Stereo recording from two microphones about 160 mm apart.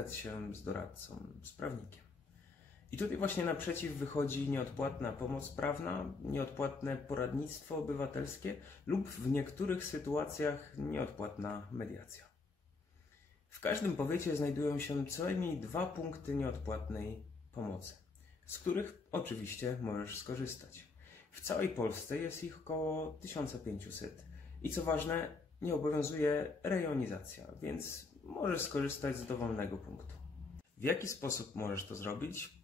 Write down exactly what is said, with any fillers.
się z doradcą, z prawnikiem. I tutaj właśnie naprzeciw wychodzi nieodpłatna pomoc prawna, nieodpłatne poradnictwo obywatelskie lub w niektórych sytuacjach nieodpłatna mediacja. W każdym powiecie znajdują się co najmniej dwa punkty nieodpłatnej pomocy, z których oczywiście możesz skorzystać. W całej Polsce jest ich około tysiąc pięćset i co ważne, nie obowiązuje rejonizacja, więc możesz skorzystać z dowolnego punktu. W jaki sposób możesz to zrobić?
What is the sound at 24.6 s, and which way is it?
Speech, 15° left (ahead or behind).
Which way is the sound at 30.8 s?
15° left (ahead or behind).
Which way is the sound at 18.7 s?
15° left (ahead or behind).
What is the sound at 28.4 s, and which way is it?
Speech, 15° left (ahead or behind).